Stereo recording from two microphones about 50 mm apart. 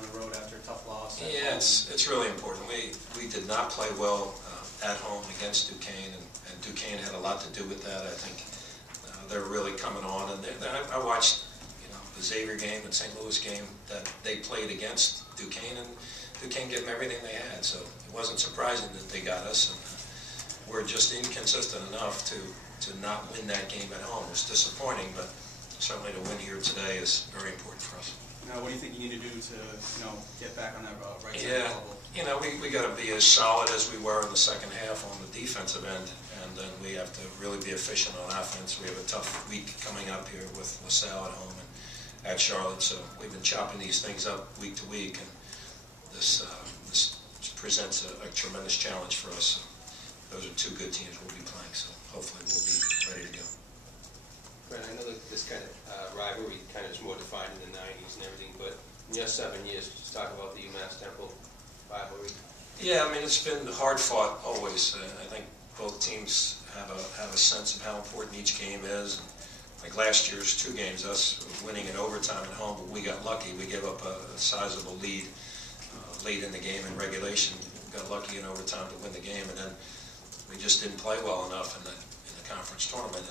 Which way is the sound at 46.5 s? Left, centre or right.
Centre.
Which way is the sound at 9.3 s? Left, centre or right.
Centre.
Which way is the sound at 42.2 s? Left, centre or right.
Centre.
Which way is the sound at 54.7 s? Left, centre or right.
Left.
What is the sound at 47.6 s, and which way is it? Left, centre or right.
Speech, centre.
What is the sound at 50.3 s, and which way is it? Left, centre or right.
Speech, centre.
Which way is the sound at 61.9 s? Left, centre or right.
Left.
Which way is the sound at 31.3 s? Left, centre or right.
Centre.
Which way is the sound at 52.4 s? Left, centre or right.
Right.